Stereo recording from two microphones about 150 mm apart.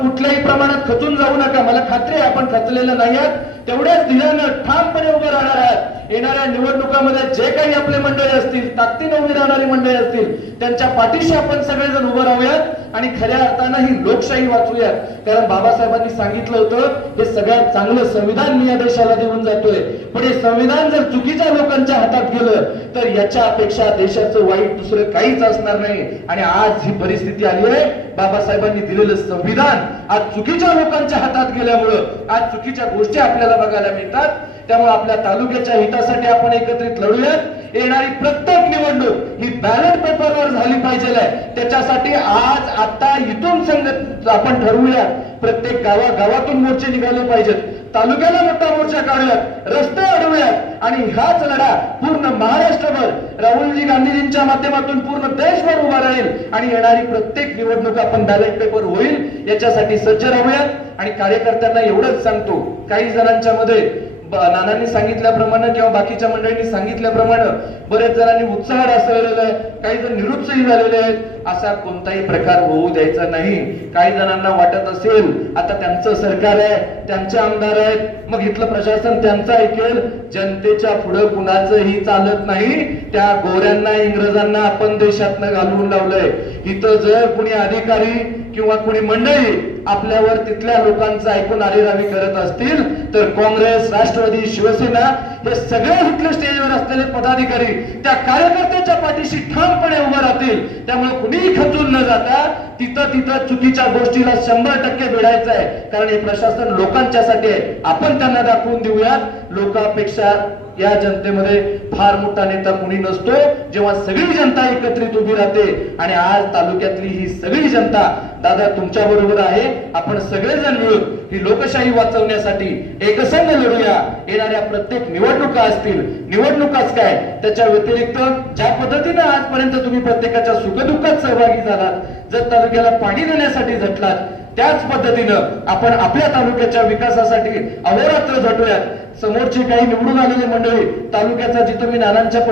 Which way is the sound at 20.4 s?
25° left (ahead or behind).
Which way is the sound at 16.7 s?
25° left (ahead or behind).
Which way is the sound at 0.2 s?
25° left (ahead or behind).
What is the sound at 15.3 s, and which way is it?
Speech, 25° left (ahead or behind).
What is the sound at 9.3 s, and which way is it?
Speech, 25° left (ahead or behind).